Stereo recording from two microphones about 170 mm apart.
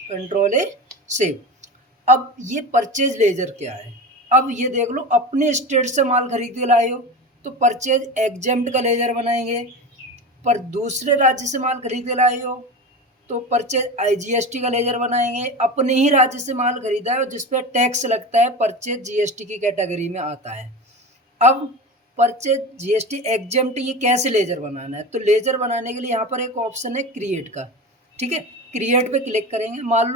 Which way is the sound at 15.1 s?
45° right (ahead or behind).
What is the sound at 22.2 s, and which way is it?
Speech, 40° right (ahead or behind).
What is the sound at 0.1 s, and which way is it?
Speech, 45° right (ahead or behind).